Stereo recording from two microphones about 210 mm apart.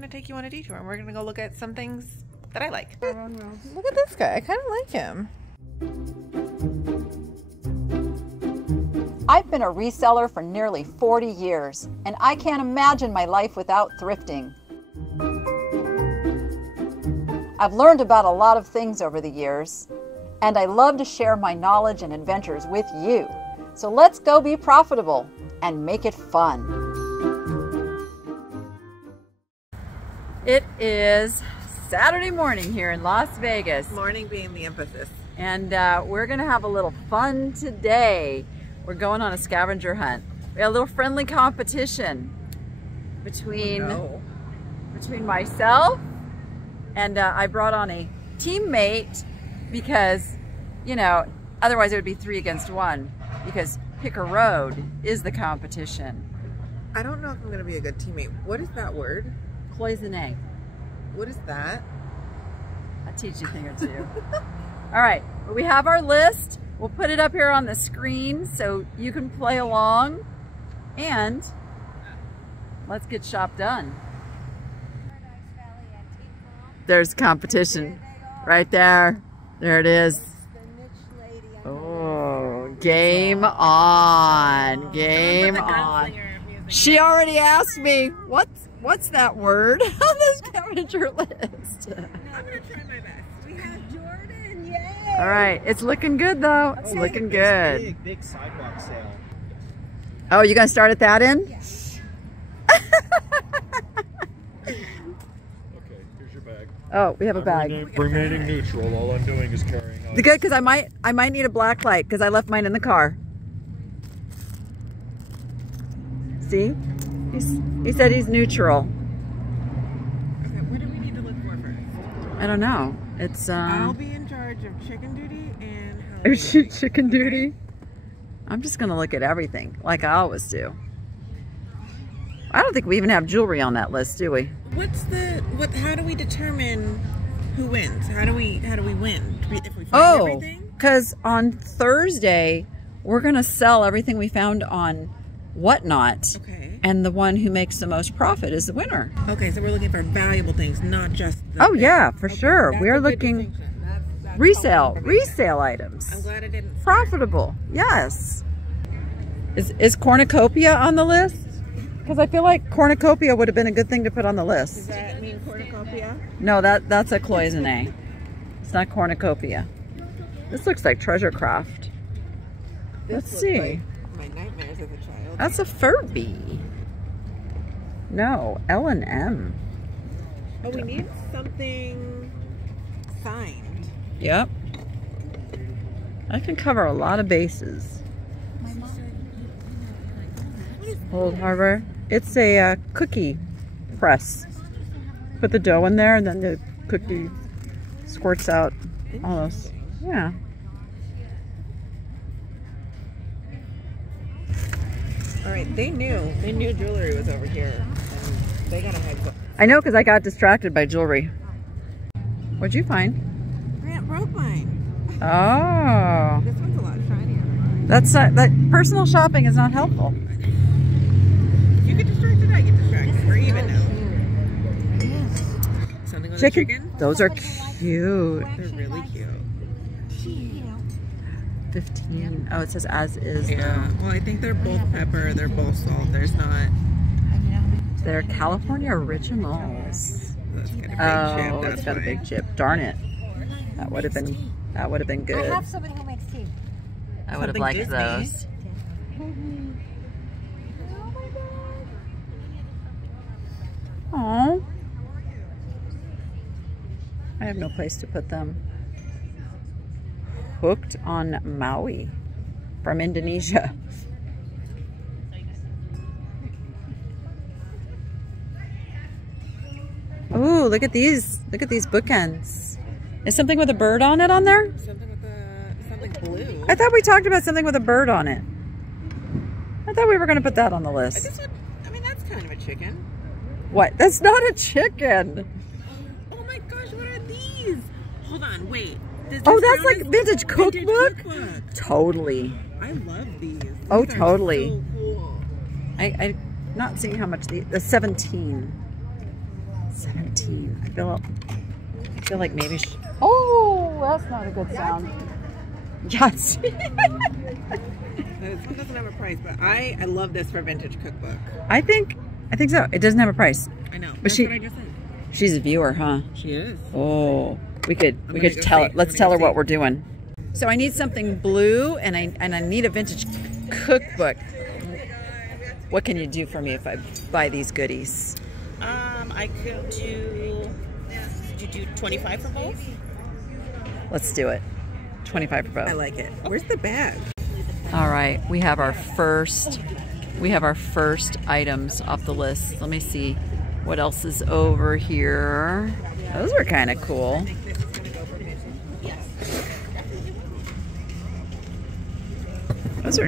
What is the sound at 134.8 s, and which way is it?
Speech, 60° left (ahead or behind).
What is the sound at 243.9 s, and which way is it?
Speech, 65° left (ahead or behind).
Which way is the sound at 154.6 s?
20° left (ahead or behind).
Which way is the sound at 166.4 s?
15° left (ahead or behind).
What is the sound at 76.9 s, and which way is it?
Speech, 15° left (ahead or behind).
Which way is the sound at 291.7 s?
10° left (ahead or behind).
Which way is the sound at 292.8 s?
55° left (ahead or behind).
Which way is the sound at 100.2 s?
15° left (ahead or behind).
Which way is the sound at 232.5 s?
15° left (ahead or behind).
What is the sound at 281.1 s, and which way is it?
Vehicle, 45° left (ahead or behind).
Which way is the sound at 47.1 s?
10° left (ahead or behind).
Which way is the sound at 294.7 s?
55° left (ahead or behind).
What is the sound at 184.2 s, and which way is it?
Speech, 30° left (ahead or behind).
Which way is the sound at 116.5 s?
15° left (ahead or behind).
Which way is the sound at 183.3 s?
25° right (ahead or behind).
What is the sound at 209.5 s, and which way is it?
Speech, 10° left (ahead or behind).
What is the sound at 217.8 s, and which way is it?
Speech, 10° left (ahead or behind).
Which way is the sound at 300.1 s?
15° left (ahead or behind).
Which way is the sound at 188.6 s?
65° left (ahead or behind).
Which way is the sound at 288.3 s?
65° left (ahead or behind).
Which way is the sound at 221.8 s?
60° left (ahead or behind).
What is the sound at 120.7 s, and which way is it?
Vehicle, 65° left (ahead or behind).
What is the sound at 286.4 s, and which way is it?
Vehicle, 55° left (ahead or behind).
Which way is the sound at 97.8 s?
30° right (ahead or behind).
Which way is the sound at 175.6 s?
25° left (ahead or behind).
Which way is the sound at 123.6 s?
55° left (ahead or behind).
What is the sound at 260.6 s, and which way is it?
Speech, 10° left (ahead or behind).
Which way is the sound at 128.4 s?
20° left (ahead or behind).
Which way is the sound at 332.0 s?
60° left (ahead or behind).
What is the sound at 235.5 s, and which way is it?
Vehicle, 60° left (ahead or behind).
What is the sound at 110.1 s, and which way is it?
Speech, 15° left (ahead or behind).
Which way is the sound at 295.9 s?
20° left (ahead or behind).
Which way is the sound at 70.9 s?
10° left (ahead or behind).